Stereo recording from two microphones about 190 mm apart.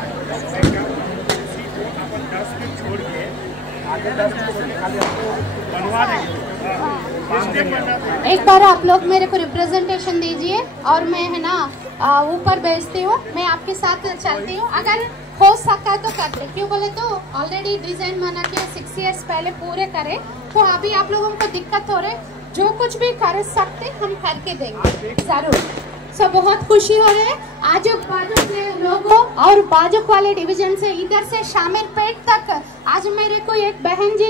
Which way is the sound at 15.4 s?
45° right (ahead or behind).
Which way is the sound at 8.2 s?
10° right (ahead or behind).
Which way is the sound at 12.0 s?
10° right (ahead or behind).